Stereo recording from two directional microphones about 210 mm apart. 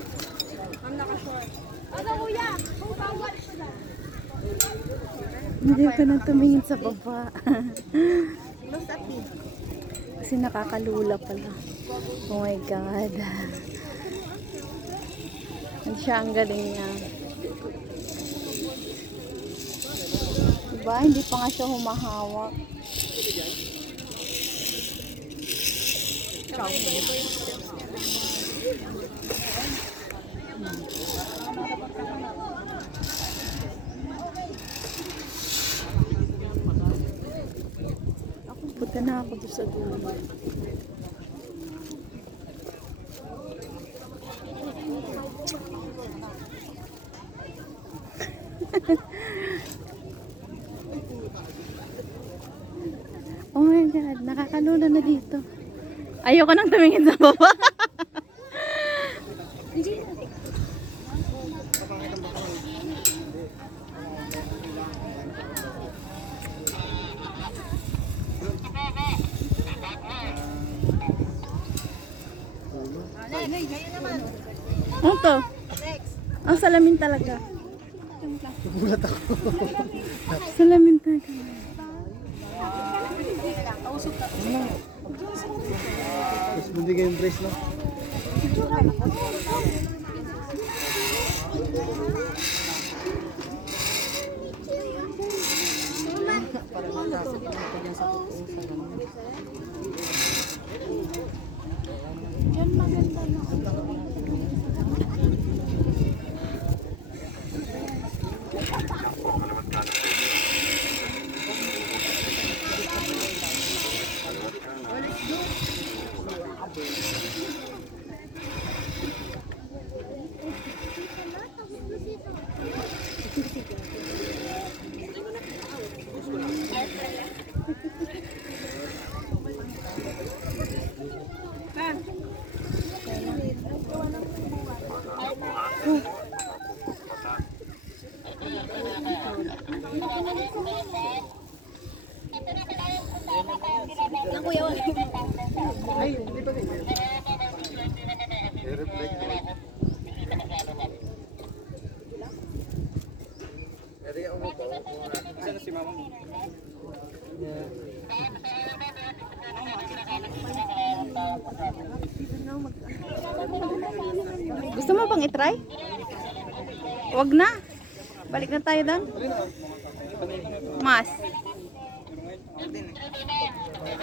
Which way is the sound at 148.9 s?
50° left (ahead or behind).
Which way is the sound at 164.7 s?
5° left (ahead or behind).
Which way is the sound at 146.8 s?
45° left (ahead or behind).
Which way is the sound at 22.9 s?
25° left (ahead or behind).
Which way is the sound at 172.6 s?
50° left (ahead or behind).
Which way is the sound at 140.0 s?
20° right (ahead or behind).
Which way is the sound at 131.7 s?
50° right (ahead or behind).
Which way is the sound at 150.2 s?
25° left (ahead or behind).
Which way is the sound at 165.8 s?
30° left (ahead or behind).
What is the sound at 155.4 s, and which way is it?
Speech, 45° right (ahead or behind).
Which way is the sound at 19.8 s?
15° left (ahead or behind).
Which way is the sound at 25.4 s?
35° left (ahead or behind).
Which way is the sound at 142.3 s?
45° right (ahead or behind).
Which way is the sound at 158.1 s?
50° right (ahead or behind).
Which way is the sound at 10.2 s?
10° right (ahead or behind).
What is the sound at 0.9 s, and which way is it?
Speech, 45° right (ahead or behind).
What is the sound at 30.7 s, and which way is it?
Speech, 15° left (ahead or behind).